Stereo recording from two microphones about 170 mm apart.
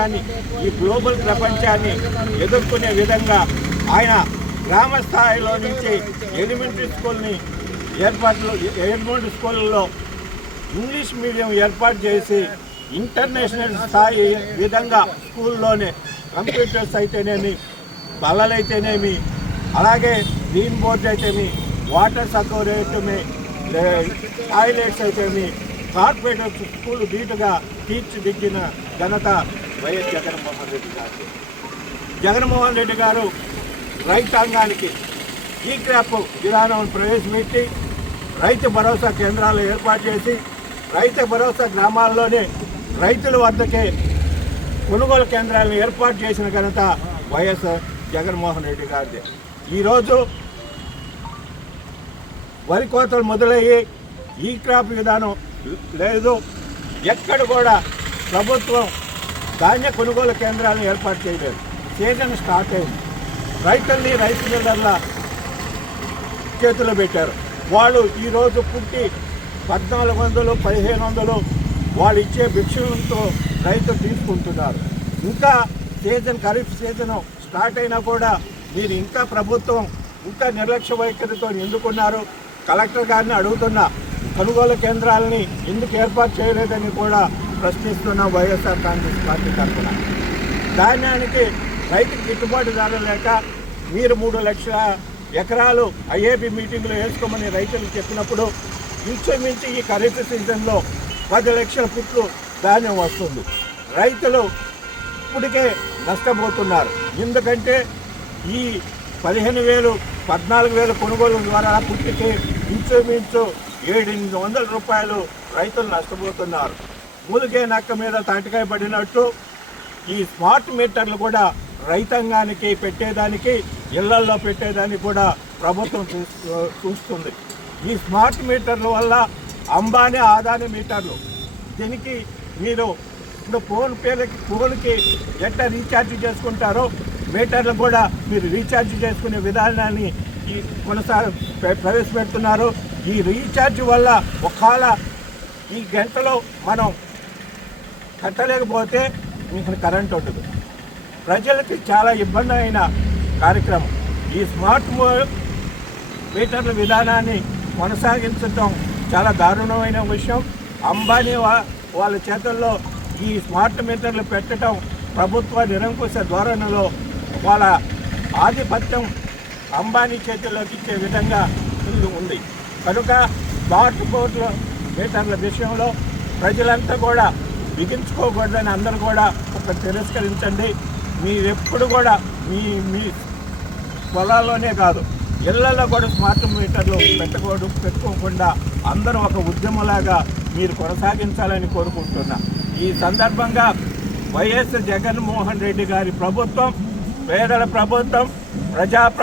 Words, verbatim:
ఈ గ్లోబల్ ప్రపంచాన్ని ఎదుర్కొనే విధంగా ఆయన గ్రామ స్థాయిలో నుంచి ఎలిమెంటరీ స్కూల్ని ఏర్పాట్లు ఎలిమెంటరీ స్కూళ్ళలో ఇంగ్లీష్ మీడియం ఏర్పాటు చేసి ఇంటర్నేషనల్ స్థాయి విధంగా స్కూల్లోనే కంప్యూటర్స్ అయితేనేమి, బల్లలైతేనేమి, అలాగే గ్రీన్ బోర్డ్ అయితేమి, వాటర్ సౌకర్యమే, టాయిలెట్స్ అయితేమి, కార్పొరేటర్ స్కూల్ ధీటుగా తీర్చిదిద్దిన ఘనత వైఎస్ జగన్మోహన్ రెడ్డి గారు. జగన్మోహన్ రెడ్డి గారు రైతాంగానికి ఈ క్రాప్ విధానం ప్రవేశపెట్టి రైతు భరోసా కేంద్రాలు ఏర్పాటు చేసి రైతు భరోసా గ్రామాల్లోనే రైతుల వద్దకే కొనుగోలు కేంద్రాలను ఏర్పాటు చేసిన ఘనత వైఎస్ జగన్మోహన్ రెడ్డి గారిది. ఈరోజు వరి కోతలు మొదలయ్యి ఈ క్రాప్ విధానం లేదు, ఎక్కడ కూడా ప్రభుత్వం ధాన్య కొనుగోలు కేంద్రాలను ఏర్పాటు చేయలేదు. సీజన్ స్టార్ట్ అయింది, రైతుల్ని రైతు మిల్లర్ల చేతుల్లో పెట్టారు. వాళ్ళు ఈరోజు పుట్టి పద్నాలుగు వందలు పదిహేను వందలు వాళ్ళు ఇచ్చే భిక్షలతో రైతులు తీసుకుంటున్నారు. ఇంకా సీజన్ ఖరీఫ్ సీజన్ స్టార్ట్ అయినా కూడా మీరు ఇంకా ప్రభుత్వం ఇంకా నిర్లక్ష్య వైఖరితో ఎందుకున్నారు? కలెక్టర్ గారిని అడుగుతున్నా, కొనుగోలు కేంద్రాలని ఎందుకు ఏర్పాటు చేయలేదని కూడా ప్రశ్నిస్తున్న వైఎస్ఆర్ కాంగ్రెస్ పార్టీ తరఫున. ధాన్యానికి రైతుకి గిట్టుబాటు ధర లేక మీరు మూడు లక్షల ఎకరాలు ఐఏబీ మీటింగ్లో వేసుకోమని రైతులు చెప్పినప్పుడు ఇంచుమించి ఈ ఖరీఫ్ సీజన్లో పది లక్షల పుట్లు ధాన్యం వస్తుంది. రైతులు ఇప్పటికే నష్టపోతున్నారు. ఎందుకంటే ఈ పదిహేను వేలు పద్నాలుగు వేలు కొనుగోలు ద్వారా పుట్టికి ఇంచుమించు ఏడెనిమిది వందల రూపాయలు రైతులు నష్టపోతున్నారు. మూలికే నక్క మీద తాటికాయ పడినట్టు ఈ స్మార్ట్ మీటర్లు కూడా రైతాంగానికి పెట్టేదానికి ఇళ్లల్లో పెట్టేదానికి కూడా ప్రభుత్వం చూస్తుంది. ఈ స్మార్ట్ మీటర్ల వల్ల అంబానీ ఆదాని మీటర్లు, దీనికి మీరు ఇప్పుడు ఫోన్ పేలకి ఫోన్కి ఎట్లా రీఛార్జ్ చేసుకుంటారో మీటర్లు కూడా మీరు రీఛార్జ్ చేసుకునే విధానాన్ని ఈ కొనసాగ ప్రవేశపెడుతున్నారు. ఈ రీఛార్జ్ వల్ల ఒకవేళ ఈ గంటలో మనం కట్టలేకపోతే మీకు కరెంట్ ఉంటుంది. ప్రజలకి చాలా ఇబ్బంది అయిన కార్యక్రమం. ఈ స్మార్ట్ మీటర్ల విధానాన్ని కొనసాగించడం చాలా దారుణమైన విషయం. అంబానీ వాళ్ళ చేతుల్లో ఈ స్మార్ట్ మీటర్లు పెట్టడం ప్రభుత్వ నిరంకుశ ధోరణిలో వాళ్ళ ఆధిపత్యం అంబానీ చేతుల్లోకి ఇచ్చే విధంగా ఉంది. కనుక స్మార్ట్ బోర్డుల మీటర్ల విషయంలో ప్రజలంతా కూడా బిగించుకోకూడదని అందరూ కూడా ఒక తిరస్కరించండి. మీరెప్పుడు కూడా మీ మీ పొలాల్లోనే కాదు ఇళ్లలో కూడా స్మార్ట్ మీటర్లు పెట్టకూడదు పెట్టుకోకుండా అందరూ ఒక ఉద్యమంలాగా మీరు కొనసాగించాలని కోరుకుంటున్నా. ఈ సందర్భంగా వైఎస్ జగన్మోహన్ రెడ్డి గారి ప్రభుత్వం పేదల ప్రభుత్వం, ప్రజా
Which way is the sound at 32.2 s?
25° left (ahead or behind).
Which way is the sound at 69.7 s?
25° left (ahead or behind).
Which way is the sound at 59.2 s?
25° left (ahead or behind).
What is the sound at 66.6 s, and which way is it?
Speech, 25° left (ahead or behind).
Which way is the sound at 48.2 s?
25° left (ahead or behind).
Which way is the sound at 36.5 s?
25° left (ahead or behind).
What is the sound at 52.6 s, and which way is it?
A man's voice, 25° left (ahead or behind).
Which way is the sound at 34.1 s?
30° left (ahead or behind).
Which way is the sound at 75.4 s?
25° left (ahead or behind).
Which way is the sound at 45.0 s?
30° left (ahead or behind).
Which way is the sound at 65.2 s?
25° left (ahead or behind).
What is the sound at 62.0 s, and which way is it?
A man's voice, 30° left (ahead or behind).